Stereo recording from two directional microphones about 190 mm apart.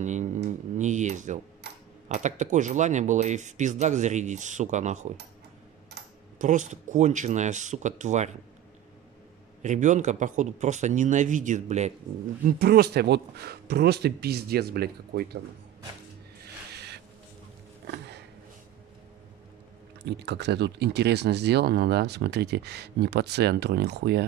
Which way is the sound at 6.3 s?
40° right (ahead or behind).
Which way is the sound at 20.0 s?
60° right (ahead or behind).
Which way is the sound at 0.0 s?
40° right (ahead or behind).